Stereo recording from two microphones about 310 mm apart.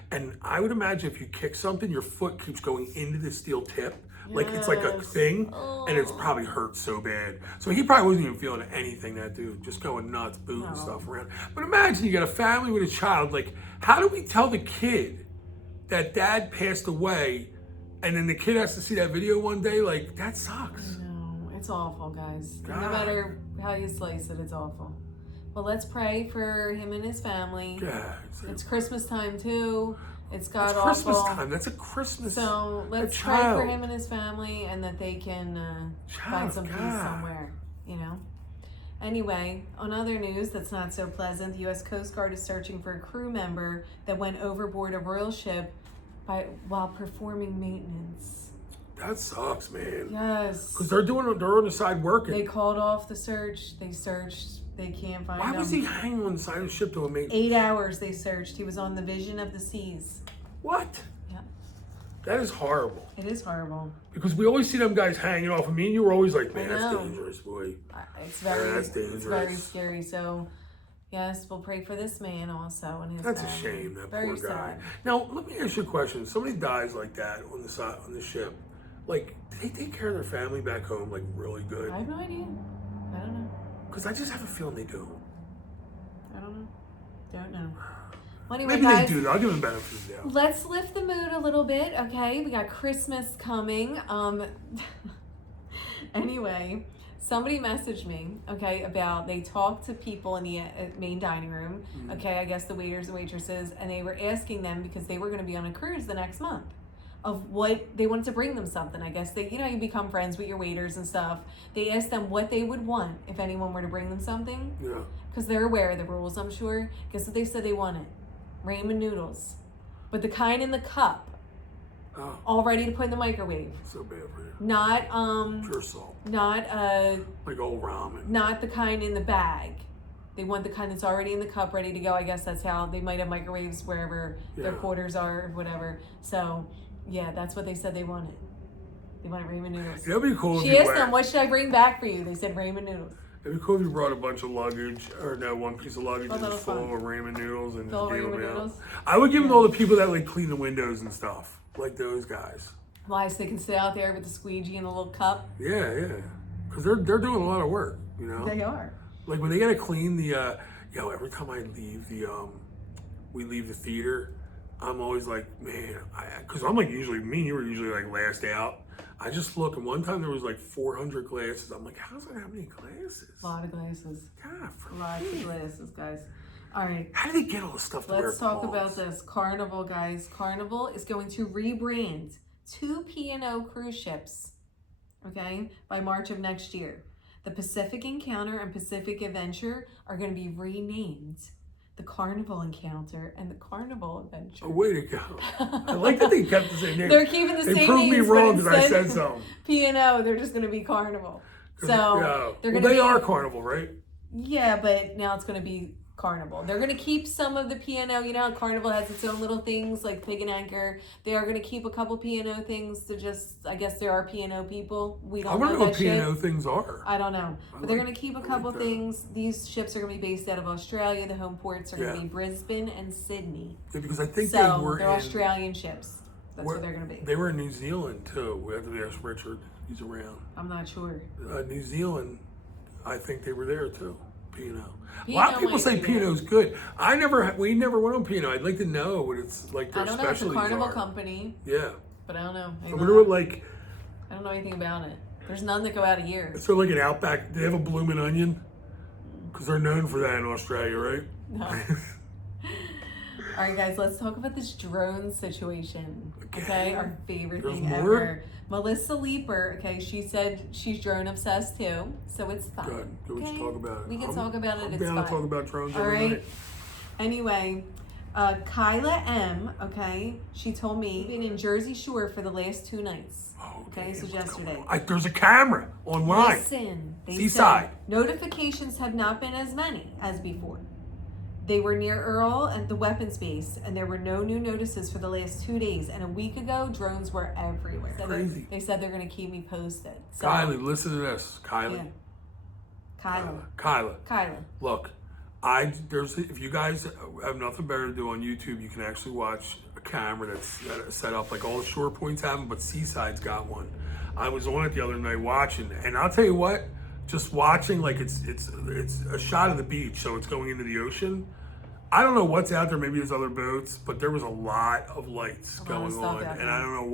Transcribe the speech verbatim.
And I would imagine if you kick something, your foot keeps going into the steel tip. Yes. Like it's like a thing, oh. and it's probably hurt so bad. So he probably wasn't even feeling anything, that dude, just going nuts, booting no. stuff around. But imagine you got a family with a child. Like, how do we tell the kid that dad passed away, and then the kid has to see that video one day? Like, that sucks. I know. It's awful, guys. God. No matter how you slice it, it's awful. Well, let's pray for him and his family. Yeah, it's, it's Christmas time too. It's God it's Christmas awful. time. That's a Christmas. So let's pray for him and his family, and that they can uh, find some God. peace somewhere. You know. Anyway, on other news that's not so pleasant, the U S Coast Guard is searching for a crew member that went overboard a royal ship by while performing maintenance. That sucks, man. Yes. Because they're doing they're on the side working. They called off the search. They searched. They can't find Why him. Why was he hanging on the side of the ship to a mate? Eight hours they searched. He was on the Vision of the Seas. What? Yeah. That is horrible. It is horrible. Because we always see them guys hanging off. I mean, you were always like, man, that's dangerous, boy. It's very, yeah, that's dangerous. It's very scary. So, yes, we'll pray for this man also and his That's family. a shame, that very poor guy. Sad. Now, let me ask you a question. Somebody dies like that on the side on the ship. Like, do they take care of their family back home, like, really good? I have no idea. I don't know. Because I just have a feeling they do. I don't know. Don't know. Well, anyway, Maybe guys, they do. I'll give them benefit of the doubt. Let's lift the mood a little bit, okay? We got Christmas coming. Um. Anyway, somebody messaged me, okay, about they talked to people in the uh, main dining room, mm-hmm. okay, I guess the waiters and waitresses, and they were asking them, because they were going to be on a cruise the next month, of what they wanted to bring them something. I guess they, you know, you become friends with your waiters and stuff. They asked them what they would want if anyone were to bring them something. Yeah. Because they're aware of the rules, I'm sure. Guess what they said they wanted? Ramen noodles. But the kind in the cup. Oh. All ready to put in the microwave. So bad for you. Not, um... pure salt. Not, uh... like old ramen. Not the kind in the bag. They want the kind that's already in the cup, ready to go. I guess that's how they might have microwaves wherever yeah. their quarters are or whatever. So... yeah, that's what they said they wanted. They wanted ramen noodles. That'd be cool. She if you asked went. them, what should I bring back for you? They said ramen noodles. It'd be cool if you brought a bunch of luggage, or no, one piece of luggage and just full of ramen noodles and just gave them out. I would give yeah. them to all the people that like clean the windows and stuff, like those guys. Why? So they can sit out there with the squeegee and a little cup? Yeah, yeah. Because they're, they're doing a lot of work, you know? They are. Like when they got to clean the, uh, yo, every time I leave the, um, we leave the theater, I'm always like, man, because I'm like usually, me and you were usually like last out. I just look, and one time there was like four hundred glasses. I'm like, how's that have many glasses? A lot of glasses. God, for Lots me. of glasses, guys. All right. How do they get all this stuff to Let's talk balls? about this. Carnival, guys. Carnival is going to rebrand two P and O cruise ships, okay, by March of next year. The Pacific Encounter and Pacific Adventure are going to be renamed the Carnival Encounter and the Carnival Adventure. Oh, way to go. I like that they kept the same name. They're keeping the they same names. They proved me wrong because I said so. P and O, they're just going to be Carnival. So yeah. they're well, they be, are Carnival, right? Yeah, but now it's going to be Carnival. They're going to keep some of the P and O. You know how Carnival has its own little things like Pig and Anchor. They are going to keep a couple P and O things to just, I guess there are P and O people. We don't I know, know what P and O shit. things are. I don't know. But I they're like, going to keep a couple like things. These ships are going to be based out of Australia. The home ports are yeah. going to be Brisbane and Sydney. Yeah, because I think so they were they're in, Australian ships. That's where, what they're going to be. They were in New Zealand too. We have to ask Richard. He's around. I'm not sure. Uh, New Zealand, I think they were there too. P and O. A lot of people say P and O is good. I never, we never went on P and O. I'd like to know what it's like. Their I don't know. It's a Carnival are. company. Yeah. But I don't know. I, I wonder what like. I don't know anything about it. There's none that go out of here. Is there like an Outback? Do they have a Bloomin' Onion? Because they're known for that in Australia, right? No. All right, guys. Let's talk about this drone situation. Okay. okay? Our favorite There's thing more? ever. Melissa Leeper, okay, she said she's drone obsessed too, so it's fine. Good. Good. Okay? Talk about it. We can I'm, talk about it. I'm it's down fine. to talk about drones. All right. Night. Anyway, uh, Kyla M, okay, she told me been in Jersey Shore for the last two nights. Oh, okay, this was yesterday. I, there's a camera online. Listen, they Seaside. said notifications have not been as many as before. They were near Earl and the weapons base, and there were no new notices for the last two days. And a week ago, drones were everywhere. So Crazy. They, they said they're going to keep me posted. So, Kylie, listen to this. Kylie. Yeah. Kyla. Kyla. Kyla. Look, I there's if you guys have nothing better to do on YouTube, you can actually watch a camera that's set up like all the shore points have them, but Seaside's got one. I was on it the other night watching, and I'll tell you what. Just watching, like it's it's it's a shot of the beach, so it's going into the ocean. I don't know what's out there. Maybe there's other boats, but there was a lot of lights a going on, and I don't know.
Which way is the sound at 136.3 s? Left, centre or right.
Centre.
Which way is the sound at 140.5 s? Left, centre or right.
Centre.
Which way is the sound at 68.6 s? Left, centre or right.
Centre.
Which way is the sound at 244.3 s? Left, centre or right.
Centre.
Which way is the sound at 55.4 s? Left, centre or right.
Centre.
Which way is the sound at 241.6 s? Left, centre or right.
Centre.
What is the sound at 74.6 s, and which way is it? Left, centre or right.
Speech, centre.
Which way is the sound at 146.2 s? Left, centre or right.
Centre.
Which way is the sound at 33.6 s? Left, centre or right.
Centre.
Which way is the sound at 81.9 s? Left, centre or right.
Centre.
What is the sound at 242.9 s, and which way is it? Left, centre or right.
Speech, centre.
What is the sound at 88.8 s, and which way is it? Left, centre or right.
A woman's voice, centre.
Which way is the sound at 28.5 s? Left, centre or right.
Centre.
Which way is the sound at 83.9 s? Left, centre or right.
Centre.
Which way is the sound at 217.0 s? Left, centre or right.
Centre.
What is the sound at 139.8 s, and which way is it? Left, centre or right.
A man's voice, centre.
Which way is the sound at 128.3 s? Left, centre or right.
Centre.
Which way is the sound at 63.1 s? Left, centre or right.
Centre.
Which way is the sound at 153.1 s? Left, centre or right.
Centre.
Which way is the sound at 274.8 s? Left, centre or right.
Centre.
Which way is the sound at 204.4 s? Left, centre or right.
Centre.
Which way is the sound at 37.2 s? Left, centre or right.
Centre.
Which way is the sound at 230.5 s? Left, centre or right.
Centre.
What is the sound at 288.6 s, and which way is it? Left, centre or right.
A woman's voice, centre.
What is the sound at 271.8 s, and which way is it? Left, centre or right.
A woman's voice, centre.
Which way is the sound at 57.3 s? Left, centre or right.
Centre.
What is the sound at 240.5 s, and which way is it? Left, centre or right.
Speech, centre.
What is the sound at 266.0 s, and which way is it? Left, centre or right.
A woman's voice, centre.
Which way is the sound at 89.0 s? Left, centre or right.
Centre.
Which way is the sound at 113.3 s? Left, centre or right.
Centre.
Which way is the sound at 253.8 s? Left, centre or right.
Centre.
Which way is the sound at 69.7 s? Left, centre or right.
Centre.